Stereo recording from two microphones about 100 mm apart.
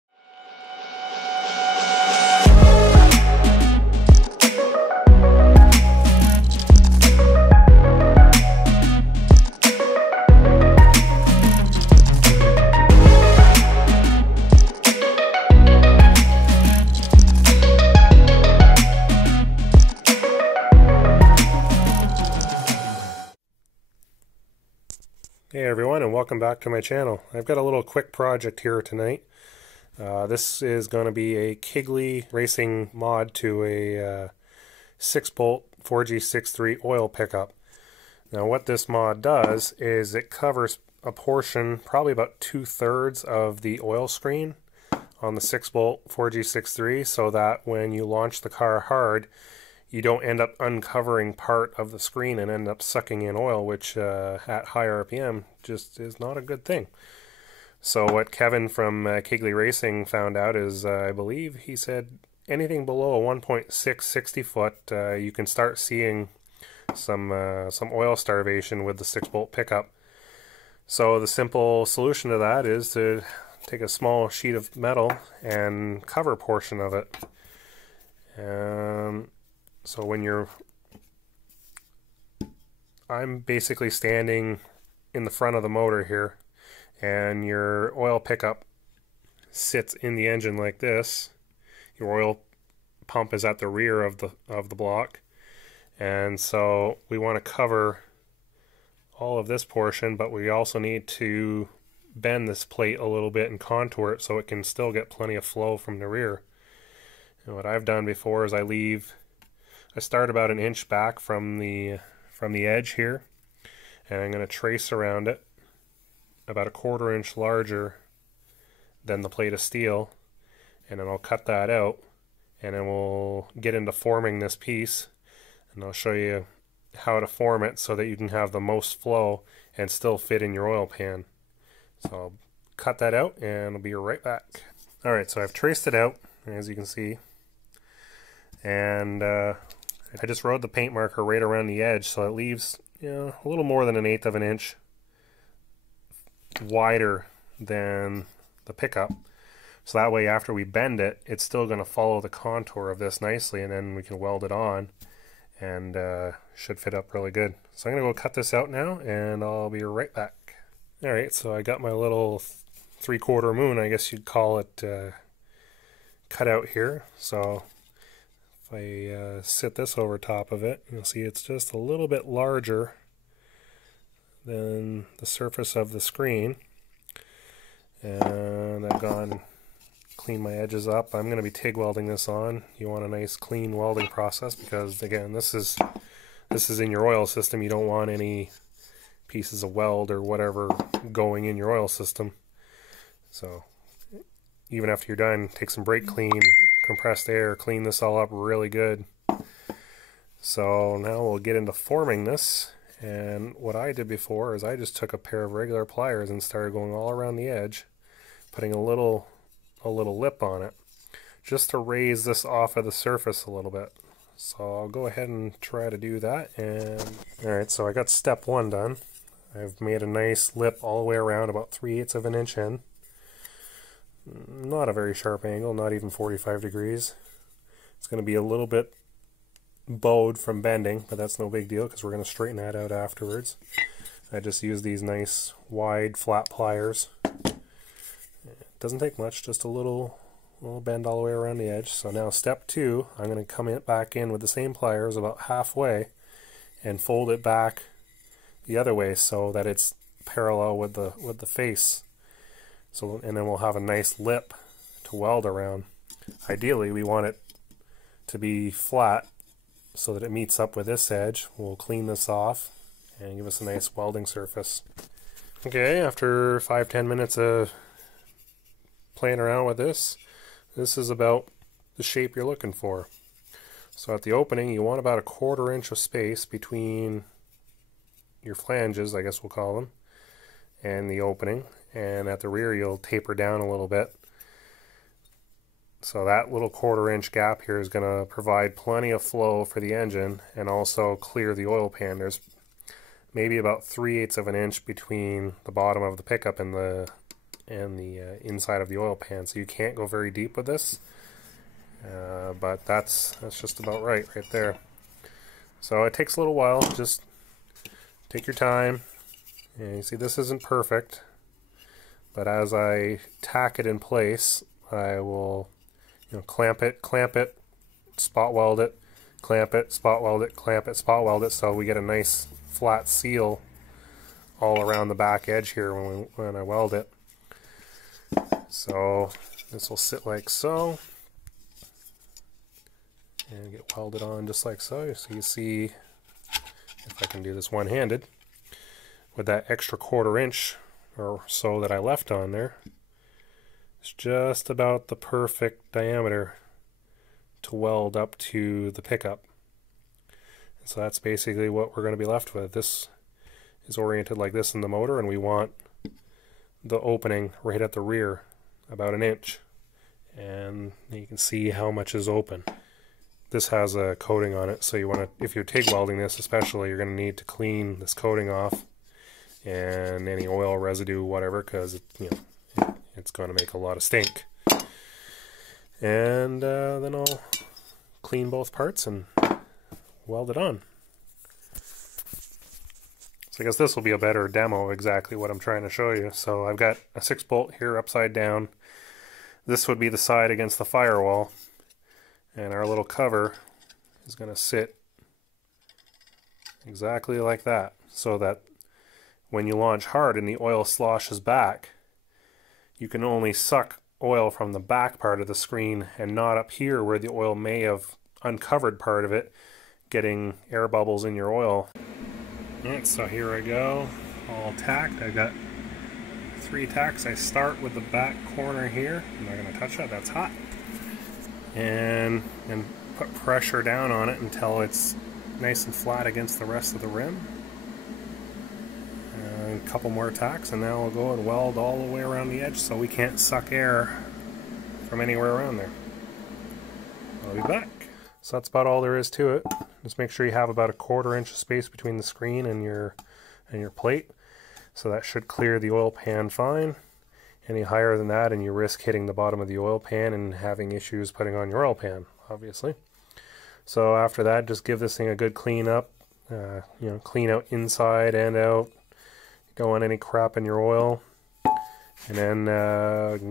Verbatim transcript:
Hey everyone, and welcome back to my channel. I've got a little quick project here tonight. Uh, this is going to be a Kigley racing mod to a uh, six bolt four G sixty-three oil pickup. Now what this mod does is it covers a portion, probably about two-thirds of the oil screen on the six bolt four G sixty-three, so that when you launch the car hard, you don't end up uncovering part of the screen and end up sucking in oil, which uh, at high R P M just is not a good thing. So what Kevin from uh, Kigley Racing found out is, uh, I believe he said anything below a one point six sixty foot, uh, you can start seeing some uh, some oil starvation with the six bolt pickup. So the simple solution to that is to take a small sheet of metal and cover a portion of it. Um, So when you're, I'm basically standing in the front of the motor here, and your oil pickup sits in the engine like this. Your oil pump is at the rear of the of the block, and so we want to cover all of this portion, but we also need to bend this plate a little bit and contour it so it can still get plenty of flow from the rear. And what I've done before is I leave I start about an inch back from the from the edge here, and I'm going to trace around it about a quarter inch larger than the plate of steel, and then I'll cut that out, and then we'll get into forming this piece, and I'll show you how to form it so that you can have the most flow and still fit in your oil pan. So I'll cut that out and I'll be right back. Alright, so I've traced it out, as you can see, and uh, I just rode the paint marker right around the edge, so it leaves, you know, a little more than an eighth of an inch wider than the pickup. So that way after we bend it, it's still going to follow the contour of this nicely, and then we can weld it on, and uh, should fit up really good. So I'm going to go cut this out now, and I'll be right back. Alright, so I got my little three-quarter moon, I guess you'd call it, uh, cut out here. So if I uh, sit this over top of it, you'll see it's just a little bit larger than the surface of the screen. And I've gone clean my edges up. I'm going to be TIG welding this on. You want a nice clean welding process because, again, this is this is in your oil system. You don't want any pieces of weld or whatever going in your oil system. So even after you're done, take some brake clean, compressed air, clean this all up really good. So now we'll get into forming this, and what I did before is I just took a pair of regular pliers and started going all around the edge, putting a little a little lip on it just to raise this off of the surface a little bit. So I'll go ahead and try to do that. And alright, so I got step one done. I've made a nice lip all the way around, about three eighths of an inch in. Not a very sharp angle, not even forty-five degrees. It's going to be a little bit bowed from bending, but that's no big deal because we're going to straighten that out afterwards. I just use these nice wide flat pliers. It doesn't take much, just a little, little bend all the way around the edge. So now step two, I'm going to come in, back in with the same pliers about halfway, and fold it back the other way so that it's parallel with the with the face. So, and then we'll have a nice lip to weld around. Ideally, we want it to be flat so that it meets up with this edge. We'll clean this off and give us a nice welding surface. Okay, after five to ten minutes of playing around with this, this is about the shape you're looking for. So at the opening, you want about a quarter inch of space between your flanges, I guess we'll call them, and the opening. And at the rear, you'll taper down a little bit. So that little quarter inch gap here is going to provide plenty of flow for the engine and also clear the oil pan. There's maybe about three eighths of an inch between the bottom of the pickup and the and the uh, inside of the oil pan, so you can't go very deep with this, uh, but that's that's just about right right there. So it takes a little while. Just take your time. And you see, this isn't perfect, but as I tack it in place, I will, you know, clamp it, clamp it, spot weld it, clamp it, spot weld it, clamp it, spot weld it, so we get a nice flat seal all around the back edge here when we, when I weld it. So this will sit like so and get welded on just like so. So you see, if I can do this one-handed, with that extra quarter inch or so that I left on there, it's just about the perfect diameter to weld up to the pickup. And so that's basically what we're going to be left with. This is oriented like this in the motor, and we want the opening right at the rear, about an inch, and you can see how much is open. This has a coating on it, so you want to, if you're TIG welding this especially, you're going to need to clean this coating off and any oil residue, whatever, because it, you know, it, it's going to make a lot of stink. And uh, then I'll clean both parts and weld it on. So I guess this will be a better demo of exactly what I'm trying to show you. So I've got a six bolt here upside down. This would be the side against the firewall, and our little cover is going to sit exactly like that, so that when you launch hard and the oil sloshes back, you can only suck oil from the back part of the screen and not up here where the oil may have uncovered part of it, getting air bubbles in your oil. Alright, so here I go, all tacked. I've got three tacks. I start with the back corner here. I'm not going to touch that, that's hot. And, and put pressure down on it until it's nice and flat against the rest of the rim. And a couple more tacks, and now we'll go and weld all the way around the edge so we can't suck air from anywhere around there. I'll be back. So that's about all there is to it. Just make sure you have about a quarter inch of space between the screen and your and your plate. So that should clear the oil pan fine. Any higher than that and you risk hitting the bottom of the oil pan and having issues putting on your oil pan, obviously. So after that, just give this thing a good clean up. Uh, you know, clean out inside and out. Go on any crap in your oil. And then uh,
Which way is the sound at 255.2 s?
5° left (ahead or behind).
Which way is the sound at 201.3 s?
5° right (ahead or behind).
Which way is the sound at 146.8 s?
5° left (ahead or behind).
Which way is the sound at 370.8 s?
Centre (ahead or behind).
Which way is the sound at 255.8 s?
5° left (ahead or behind).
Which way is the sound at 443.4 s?
5° left (ahead or behind).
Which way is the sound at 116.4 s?
5° left (ahead or behind).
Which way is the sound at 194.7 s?
5° right (ahead or behind).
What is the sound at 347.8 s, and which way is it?
Speech, 10° left (ahead or behind).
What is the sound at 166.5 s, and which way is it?
Speech, 10° right (ahead or behind).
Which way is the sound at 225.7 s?
Centre (ahead or behind).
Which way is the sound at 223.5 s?
Centre (ahead or behind).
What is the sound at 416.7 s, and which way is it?
Speech, 25° right (ahead or behind).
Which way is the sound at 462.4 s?
5° left (ahead or behind).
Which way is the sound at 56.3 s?
15° right (ahead or behind).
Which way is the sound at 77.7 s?
Centre (ahead or behind).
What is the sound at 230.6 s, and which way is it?
Speech, 5° left (ahead or behind).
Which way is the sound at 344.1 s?
5° left (ahead or behind).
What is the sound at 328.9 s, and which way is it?
Speech, 15° right (ahead or behind).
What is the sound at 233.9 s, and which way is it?
Cutlery, 5° left (ahead or behind).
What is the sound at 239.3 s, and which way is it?
Speech, centre (ahead or behind).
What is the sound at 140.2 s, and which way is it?
Speech, 5° left (ahead or behind).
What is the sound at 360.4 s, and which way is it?
Speech, 5° right (ahead or behind).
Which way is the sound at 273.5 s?
10° left (ahead or behind).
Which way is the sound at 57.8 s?
Centre (ahead or behind).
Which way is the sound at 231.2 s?
5° left (ahead or behind).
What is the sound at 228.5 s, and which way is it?
Speech, 5° left (ahead or behind).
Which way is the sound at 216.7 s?
15° left (ahead or behind).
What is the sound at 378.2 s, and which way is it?
Speech, 5° right (ahead or behind).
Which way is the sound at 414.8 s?
40° right (ahead or behind).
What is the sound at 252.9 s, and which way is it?
Speech, 15° left (ahead or behind).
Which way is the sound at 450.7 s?
25° left (ahead or behind).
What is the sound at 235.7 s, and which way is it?
Speech, 10° left (ahead or behind).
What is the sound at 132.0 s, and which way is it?
Speech, 10° left (ahead or behind).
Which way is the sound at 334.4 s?
Centre (ahead or behind).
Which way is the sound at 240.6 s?
20° left (ahead or behind).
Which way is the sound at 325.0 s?
5° left (ahead or behind).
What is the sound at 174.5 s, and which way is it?
Speech, 10° left (ahead or behind).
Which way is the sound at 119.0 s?
10° left (ahead or behind).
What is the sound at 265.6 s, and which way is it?
Speech, 5° right (ahead or behind).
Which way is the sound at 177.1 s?
5° left (ahead or behind).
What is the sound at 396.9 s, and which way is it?
Speech, 5° right (ahead or behind).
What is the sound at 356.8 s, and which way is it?
Speech, 10° left (ahead or behind).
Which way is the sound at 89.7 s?
Centre (ahead or behind).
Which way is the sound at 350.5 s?
5° left (ahead or behind).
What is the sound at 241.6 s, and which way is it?
Speech, centre (ahead or behind).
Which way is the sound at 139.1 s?
25° right (ahead or behind).